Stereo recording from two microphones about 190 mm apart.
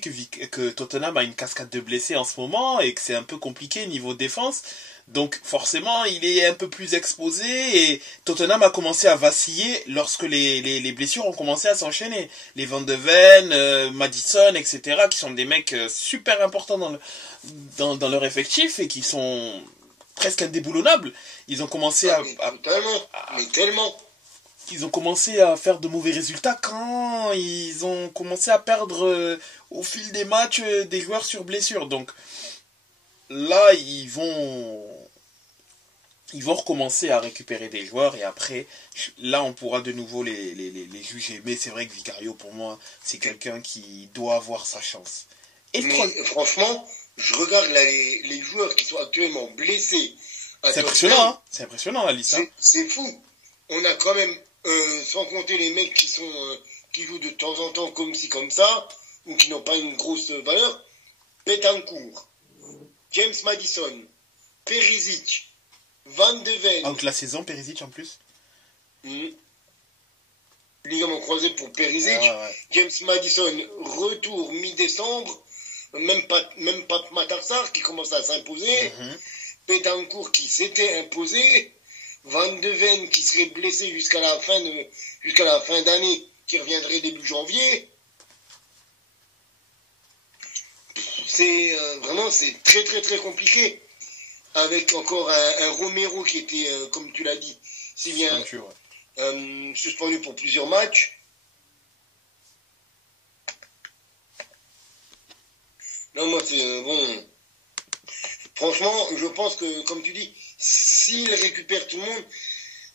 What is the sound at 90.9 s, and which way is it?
Music, 10° left (ahead or behind).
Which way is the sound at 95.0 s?
10° left (ahead or behind).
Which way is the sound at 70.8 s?
10° left (ahead or behind).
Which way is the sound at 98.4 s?
Centre (ahead or behind).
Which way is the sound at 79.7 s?
10° left (ahead or behind).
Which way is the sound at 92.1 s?
10° left (ahead or behind).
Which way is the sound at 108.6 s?
10° left (ahead or behind).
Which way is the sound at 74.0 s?
10° left (ahead or behind).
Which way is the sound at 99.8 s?
10° left (ahead or behind).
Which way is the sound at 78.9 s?
Centre (ahead or behind).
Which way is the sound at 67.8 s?
Centre (ahead or behind).